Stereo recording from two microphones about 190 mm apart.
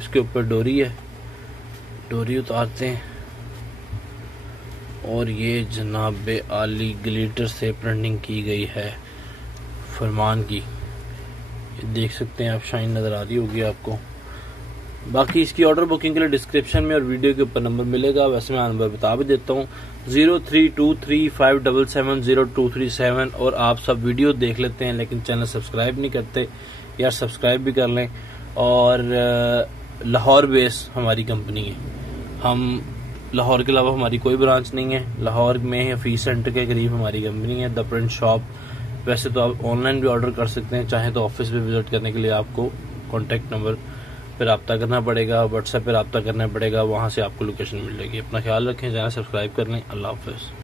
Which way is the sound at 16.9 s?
15° right (ahead or behind).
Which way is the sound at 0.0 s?
5° right (ahead or behind).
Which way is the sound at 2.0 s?
10° right (ahead or behind).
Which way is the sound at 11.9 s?
10° right (ahead or behind).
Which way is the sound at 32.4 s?
35° right (ahead or behind).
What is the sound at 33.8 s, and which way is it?
A man's voice, 40° right (ahead or behind).